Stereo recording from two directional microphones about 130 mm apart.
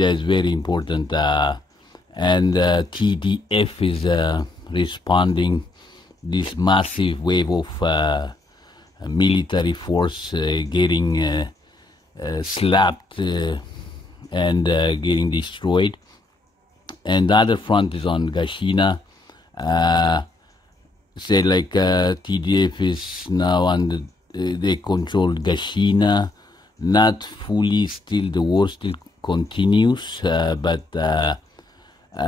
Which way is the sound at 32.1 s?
25° left (ahead or behind).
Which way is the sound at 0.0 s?
35° left (ahead or behind).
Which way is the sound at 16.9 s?
35° left (ahead or behind).